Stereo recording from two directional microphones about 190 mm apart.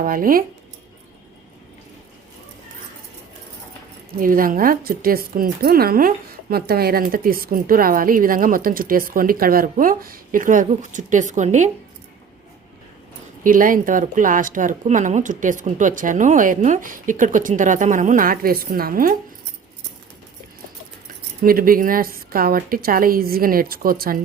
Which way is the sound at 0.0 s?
50° right (ahead or behind).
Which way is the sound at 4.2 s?
45° right (ahead or behind).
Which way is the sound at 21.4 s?
50° right (ahead or behind).